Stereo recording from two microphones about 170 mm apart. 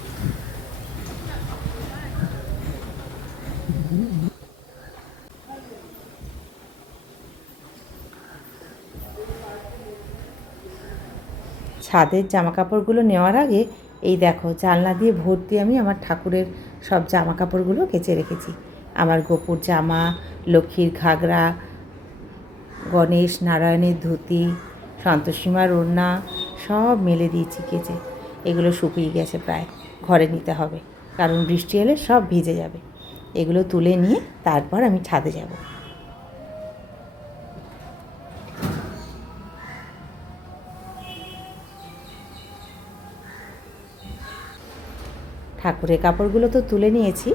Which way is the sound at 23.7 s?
15° right (ahead or behind).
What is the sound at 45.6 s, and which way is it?
A woman's voice, centre (ahead or behind).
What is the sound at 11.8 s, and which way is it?
A woman's voice, centre (ahead or behind).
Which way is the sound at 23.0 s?
15° right (ahead or behind).